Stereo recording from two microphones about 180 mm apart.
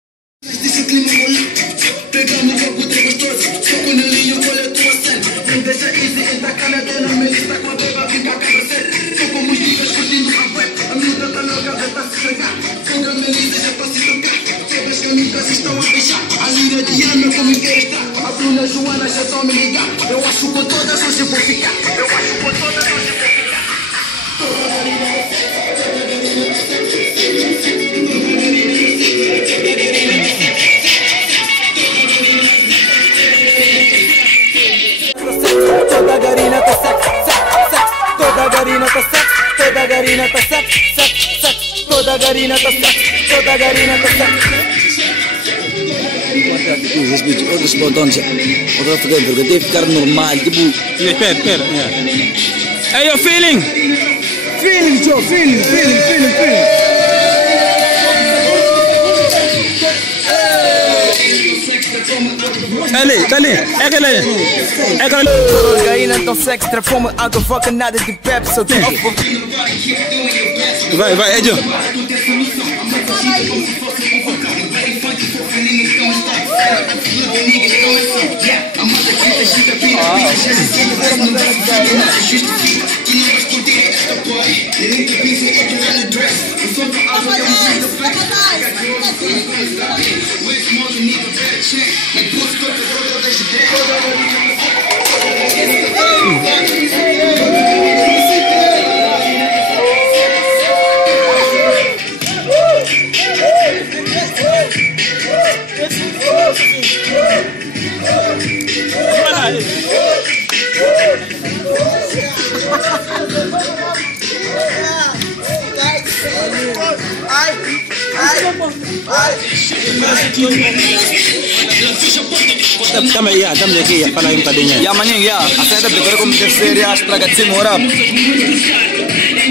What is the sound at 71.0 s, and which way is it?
Music, centre (ahead or behind).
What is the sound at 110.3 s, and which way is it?
Music, 50° right (ahead or behind).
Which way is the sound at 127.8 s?
55° right (ahead or behind).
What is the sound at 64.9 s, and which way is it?
Speech, 10° left (ahead or behind).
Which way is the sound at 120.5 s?
45° right (ahead or behind).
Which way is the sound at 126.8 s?
10° right (ahead or behind).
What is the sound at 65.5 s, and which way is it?
Music, centre (ahead or behind).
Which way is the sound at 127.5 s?
Centre (ahead or behind).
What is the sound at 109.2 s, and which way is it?
Chatter, 5° right (ahead or behind).